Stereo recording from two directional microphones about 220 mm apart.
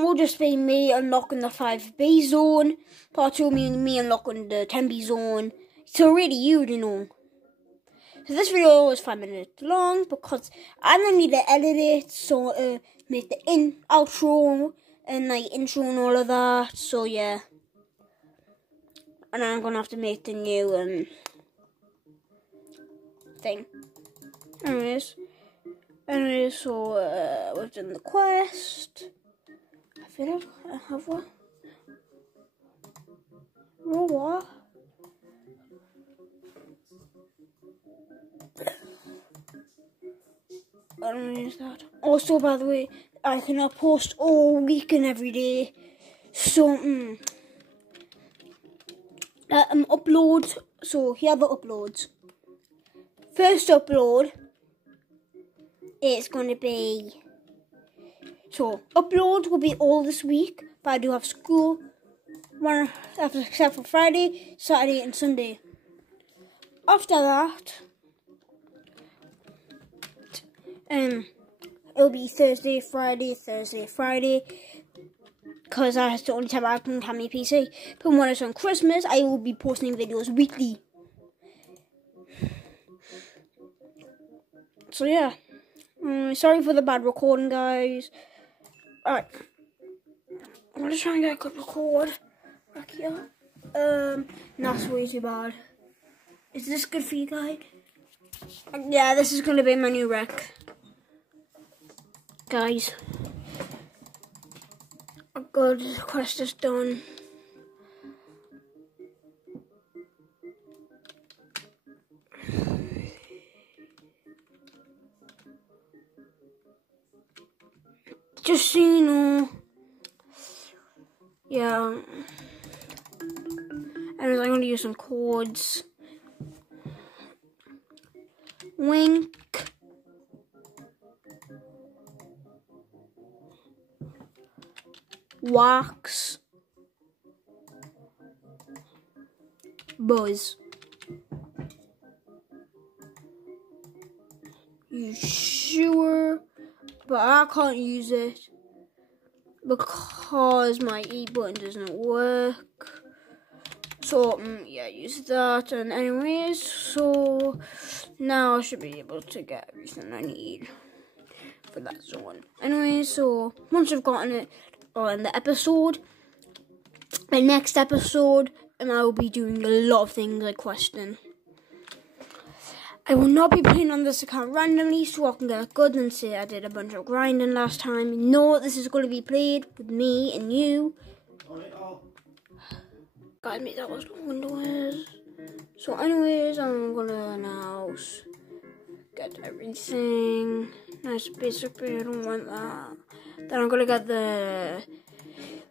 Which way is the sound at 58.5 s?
Centre (ahead or behind).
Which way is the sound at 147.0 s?
20° right (ahead or behind).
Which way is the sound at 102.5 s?
5° right (ahead or behind).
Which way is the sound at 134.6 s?
Centre (ahead or behind).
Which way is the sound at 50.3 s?
10° left (ahead or behind).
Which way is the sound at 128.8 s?
20° right (ahead or behind).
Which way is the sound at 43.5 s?
30° left (ahead or behind).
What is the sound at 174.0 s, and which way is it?
Speech, 20° right (ahead or behind).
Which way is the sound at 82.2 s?
Centre (ahead or behind).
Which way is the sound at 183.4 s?
5° left (ahead or behind).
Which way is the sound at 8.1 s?
5° right (ahead or behind).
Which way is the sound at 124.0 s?
5° left (ahead or behind).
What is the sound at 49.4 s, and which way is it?
Speech, 30° left (ahead or behind).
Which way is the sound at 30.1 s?
15° right (ahead or behind).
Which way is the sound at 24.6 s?
5° right (ahead or behind).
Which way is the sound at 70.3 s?
5° left (ahead or behind).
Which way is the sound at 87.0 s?
10° right (ahead or behind).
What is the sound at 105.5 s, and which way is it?
Speech, 15° left (ahead or behind).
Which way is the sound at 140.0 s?
25° right (ahead or behind).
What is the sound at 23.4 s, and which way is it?
Speech, 5° right (ahead or behind).